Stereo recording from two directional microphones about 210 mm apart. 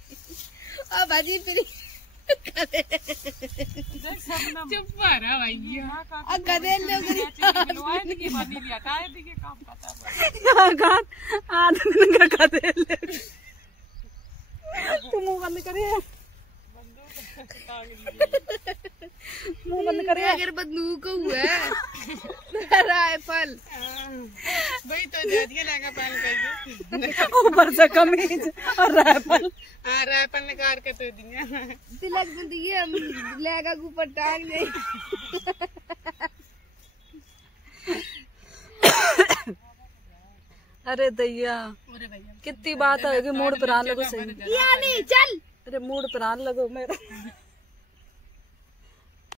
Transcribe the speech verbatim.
आ बाजी फिर चुप रहा भैया आ गदे लोग लोआए की बनी लिया ताए दिखे काम पता है गान आदमी का गदे तुम मुंह बंद करिए मुंह बंद करिए अगर बंदूक हुआ है राइफल भाई तो जादिए लगा पान कर ऊपर से कमीज और राइफल हां राइफल निकाल के तो दिया तिलक दिए लेगा ऊपर टांग दे अरे दैया कितनी बात है कि मूड पर आन लगो सही या नहीं चल अरे मूड पर आन लगो मेरा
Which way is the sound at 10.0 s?
10° right (ahead or behind).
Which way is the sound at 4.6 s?
45° left (ahead or behind).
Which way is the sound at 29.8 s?
50° left (ahead or behind).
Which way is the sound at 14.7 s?
10° right (ahead or behind).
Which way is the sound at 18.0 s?
10° left (ahead or behind).